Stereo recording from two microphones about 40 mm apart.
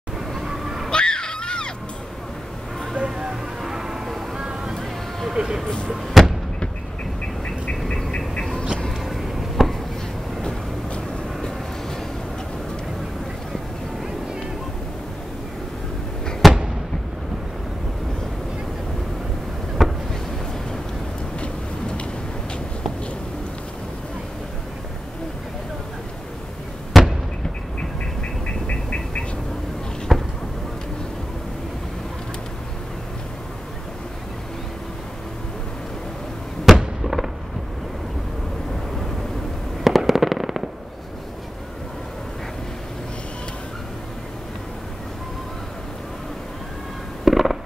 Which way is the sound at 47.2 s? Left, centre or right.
Centre.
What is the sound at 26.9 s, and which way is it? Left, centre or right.
Fireworks, centre.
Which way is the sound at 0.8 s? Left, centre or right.
Left.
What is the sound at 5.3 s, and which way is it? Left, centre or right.
Speech, centre.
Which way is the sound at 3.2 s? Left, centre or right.
Centre.